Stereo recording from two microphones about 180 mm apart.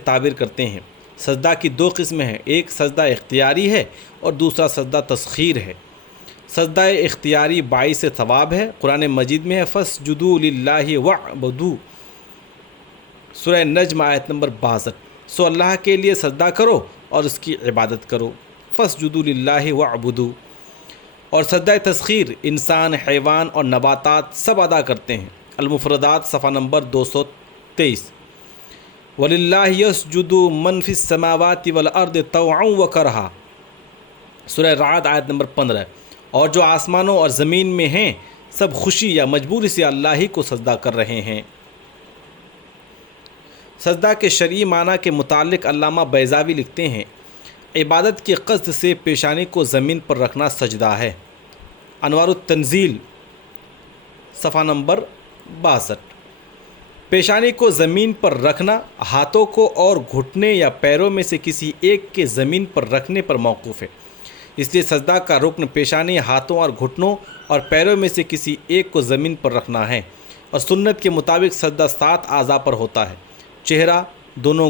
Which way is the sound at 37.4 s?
50° left (ahead or behind).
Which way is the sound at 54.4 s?
55° left (ahead or behind).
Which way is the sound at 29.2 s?
55° left (ahead or behind).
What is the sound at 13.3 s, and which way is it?
Speech, 55° left (ahead or behind).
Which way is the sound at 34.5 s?
55° left (ahead or behind).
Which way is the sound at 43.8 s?
55° left (ahead or behind).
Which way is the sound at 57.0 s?
55° left (ahead or behind).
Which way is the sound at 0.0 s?
50° left (ahead or behind).